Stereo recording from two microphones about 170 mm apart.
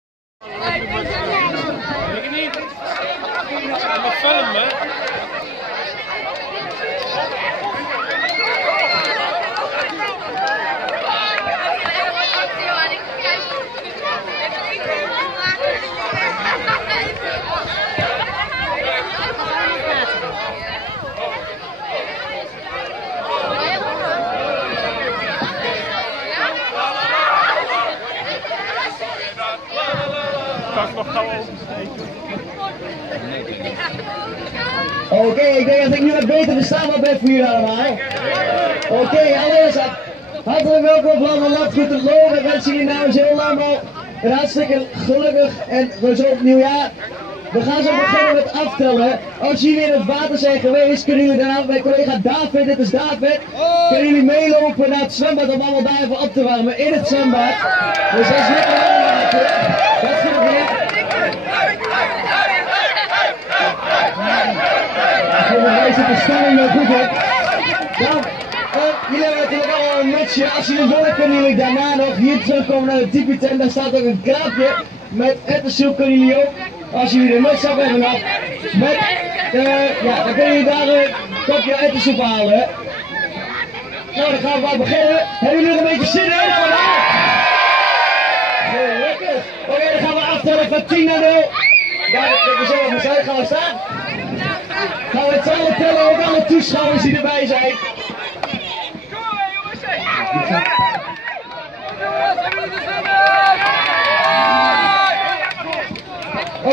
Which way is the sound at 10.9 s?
10° right (ahead or behind).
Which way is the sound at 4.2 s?
50° left (ahead or behind).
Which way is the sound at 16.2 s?
Centre (ahead or behind).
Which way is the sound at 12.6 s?
10° right (ahead or behind).